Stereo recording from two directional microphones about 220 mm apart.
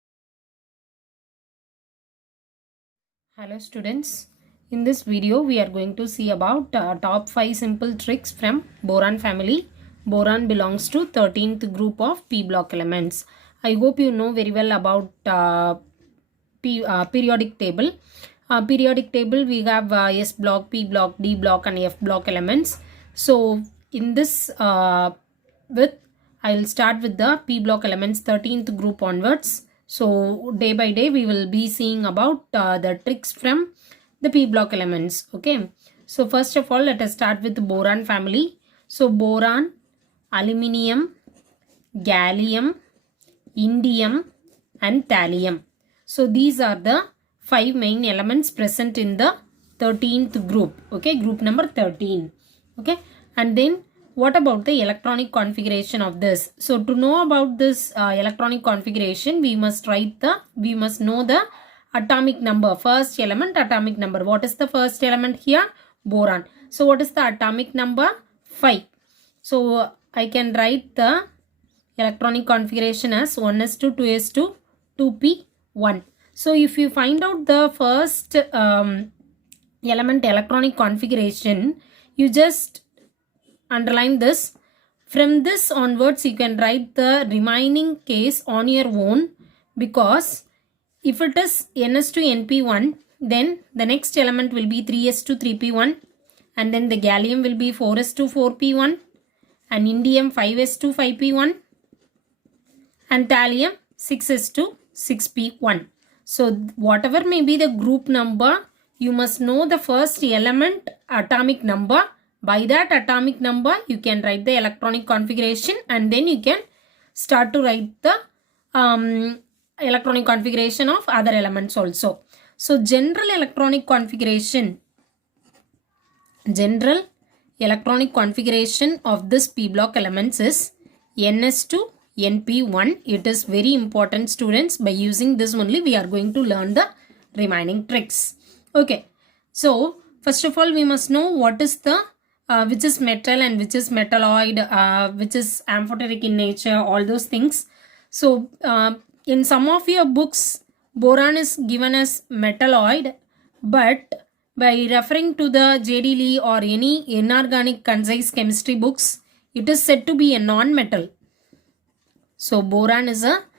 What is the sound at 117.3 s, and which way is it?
Speech, 50° right (ahead or behind).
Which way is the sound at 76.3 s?
50° right (ahead or behind).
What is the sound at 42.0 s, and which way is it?
A woman's voice, 50° right (ahead or behind).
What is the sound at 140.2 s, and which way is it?
Speech, 45° right (ahead or behind).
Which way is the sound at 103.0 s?
55° right (ahead or behind).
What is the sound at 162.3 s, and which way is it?
Speech, 50° right (ahead or behind).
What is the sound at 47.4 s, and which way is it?
A woman's voice, 50° right (ahead or behind).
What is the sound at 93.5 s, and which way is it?
Speech, 55° right (ahead or behind).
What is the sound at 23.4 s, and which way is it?
A woman's voice, 50° right (ahead or behind).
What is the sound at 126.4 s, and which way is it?
Speech, 45° right (ahead or behind).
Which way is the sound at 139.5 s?
45° right (ahead or behind).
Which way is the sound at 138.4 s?
45° right (ahead or behind).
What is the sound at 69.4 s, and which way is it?
Speech, 50° right (ahead or behind).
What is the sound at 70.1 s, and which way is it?
A woman's voice, 50° right (ahead or behind).